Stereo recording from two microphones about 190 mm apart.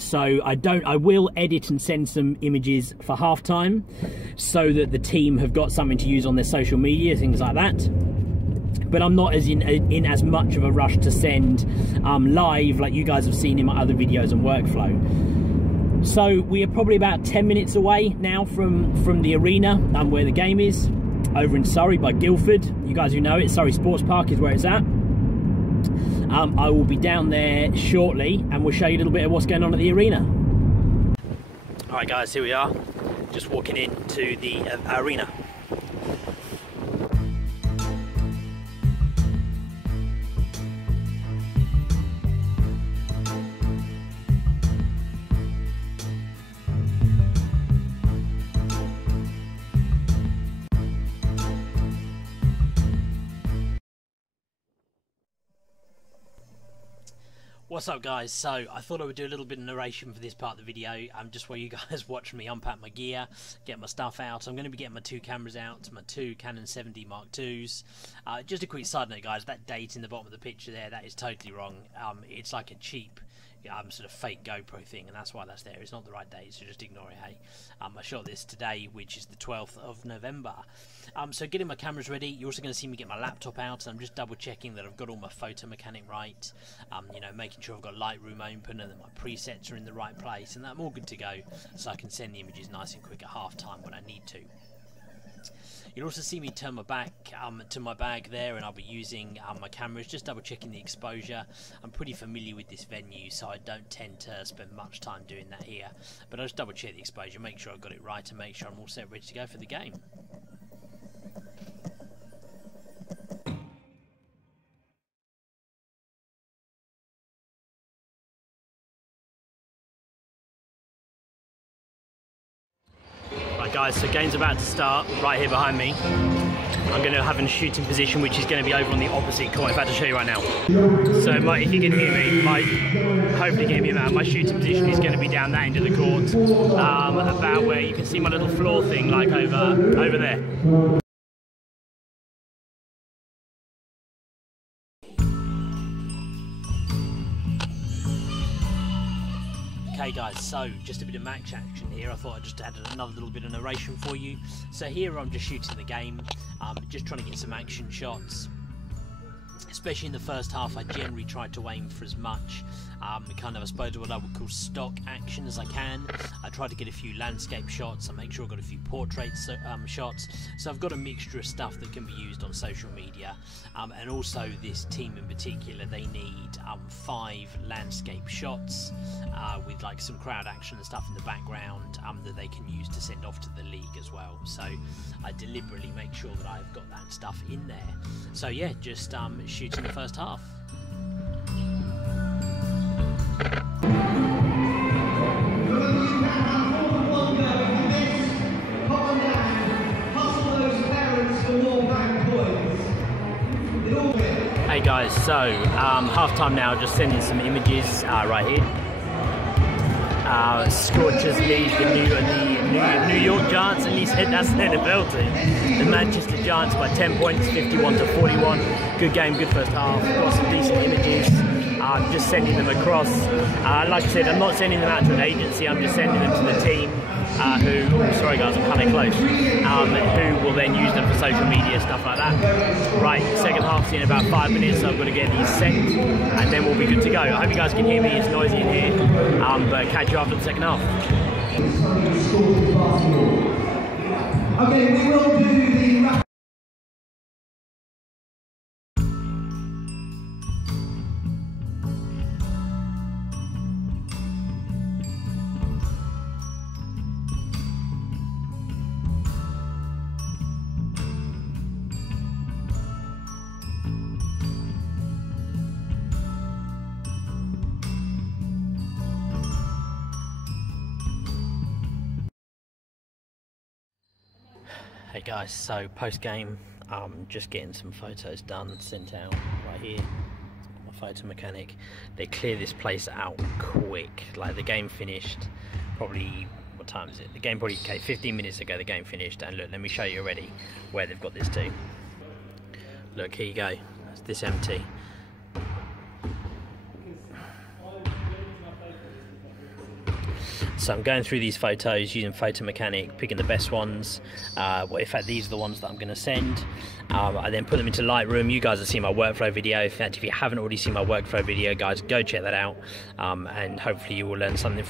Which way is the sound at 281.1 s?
10° right (ahead or behind).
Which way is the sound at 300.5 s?
Centre (ahead or behind).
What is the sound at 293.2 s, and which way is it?
Speech, 5° left (ahead or behind).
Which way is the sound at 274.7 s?
5° left (ahead or behind).